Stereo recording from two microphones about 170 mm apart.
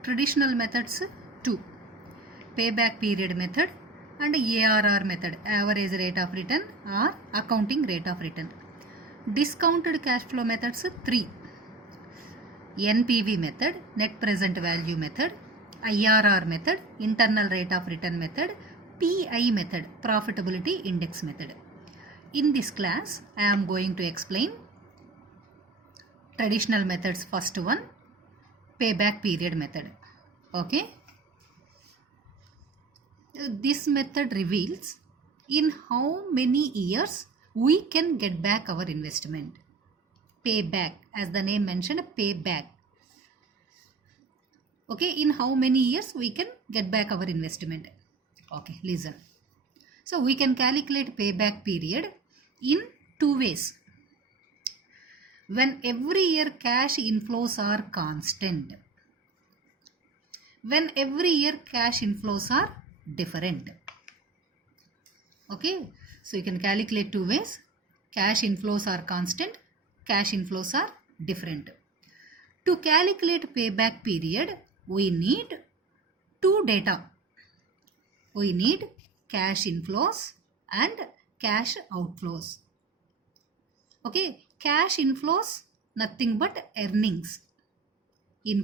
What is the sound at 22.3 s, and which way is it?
A woman's voice, 55° right (ahead or behind).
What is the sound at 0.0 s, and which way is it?
A woman's voice, 60° right (ahead or behind).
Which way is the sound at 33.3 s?
65° right (ahead or behind).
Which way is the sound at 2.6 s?
55° right (ahead or behind).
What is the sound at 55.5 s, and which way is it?
Speech, 60° right (ahead or behind).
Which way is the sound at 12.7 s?
55° right (ahead or behind).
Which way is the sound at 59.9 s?
60° right (ahead or behind).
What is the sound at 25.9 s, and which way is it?
A woman's voice, 55° right (ahead or behind).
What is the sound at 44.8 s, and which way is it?
A woman's voice, 60° right (ahead or behind).